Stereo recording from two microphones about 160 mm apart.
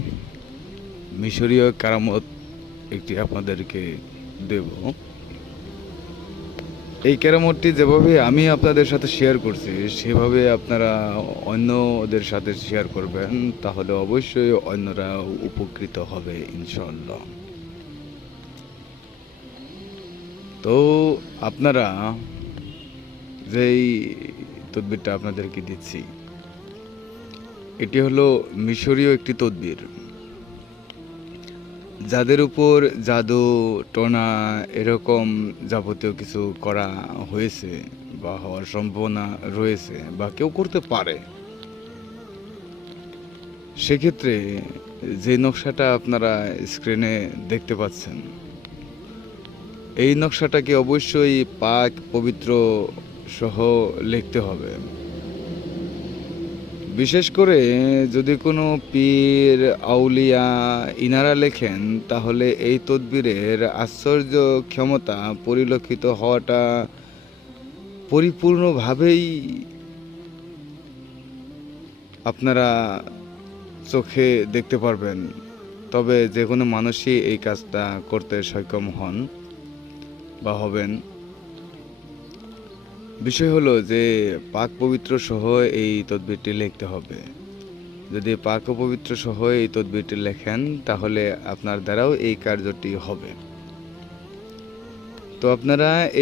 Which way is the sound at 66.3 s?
45° left (ahead or behind).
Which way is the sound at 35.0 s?
20° left (ahead or behind).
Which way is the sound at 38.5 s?
40° left (ahead or behind).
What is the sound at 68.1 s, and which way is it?
A man's voice, 20° left (ahead or behind).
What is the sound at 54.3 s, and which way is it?
Speech, 35° left (ahead or behind).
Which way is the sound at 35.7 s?
45° left (ahead or behind).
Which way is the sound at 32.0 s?
40° left (ahead or behind).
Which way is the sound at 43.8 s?
15° left (ahead or behind).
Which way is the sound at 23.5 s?
55° left (ahead or behind).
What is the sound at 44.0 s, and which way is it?
Speech, 40° left (ahead or behind).